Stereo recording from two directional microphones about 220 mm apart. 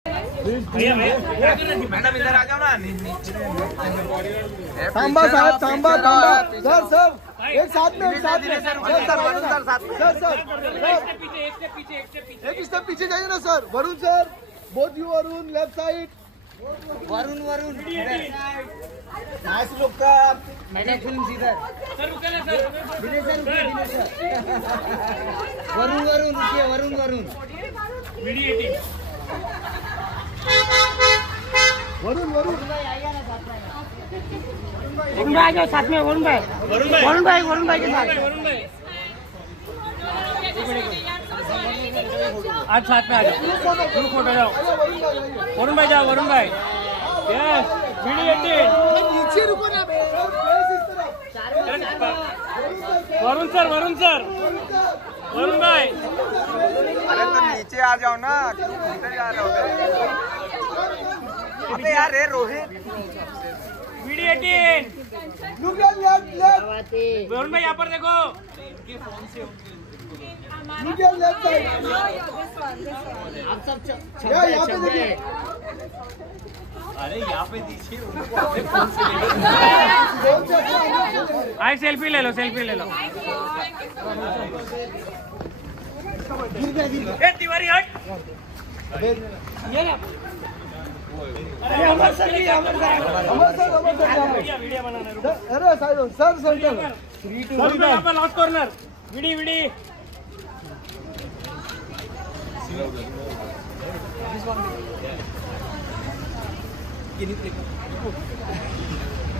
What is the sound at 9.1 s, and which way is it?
Speech, 20° right (ahead or behind).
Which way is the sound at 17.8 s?
Centre (ahead or behind).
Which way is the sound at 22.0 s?
50° right (ahead or behind).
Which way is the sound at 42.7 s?
20° right (ahead or behind).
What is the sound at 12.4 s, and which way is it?
Speech, 25° right (ahead or behind).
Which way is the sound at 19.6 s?
35° right (ahead or behind).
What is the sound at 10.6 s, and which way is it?
Speech, 40° right (ahead or behind).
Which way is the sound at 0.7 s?
40° right (ahead or behind).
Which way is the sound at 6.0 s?
20° left (ahead or behind).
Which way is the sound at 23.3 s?
45° right (ahead or behind).